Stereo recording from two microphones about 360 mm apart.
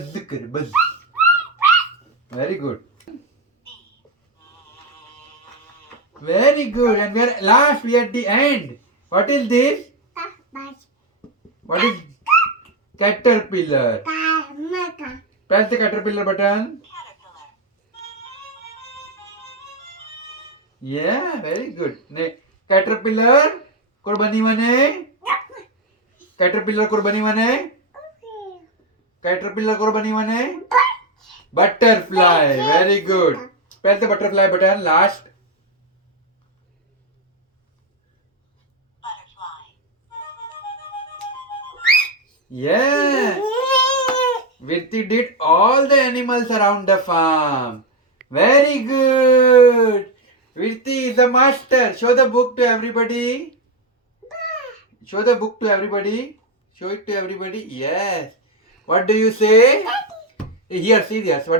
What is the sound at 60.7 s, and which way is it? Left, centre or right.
Speech, centre.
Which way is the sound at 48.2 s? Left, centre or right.
Centre.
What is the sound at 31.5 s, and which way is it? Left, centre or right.
Speech, left.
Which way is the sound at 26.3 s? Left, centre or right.
Centre.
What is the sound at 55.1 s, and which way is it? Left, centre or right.
Speech, centre.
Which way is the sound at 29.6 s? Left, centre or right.
Centre.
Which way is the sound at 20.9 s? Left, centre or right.
Centre.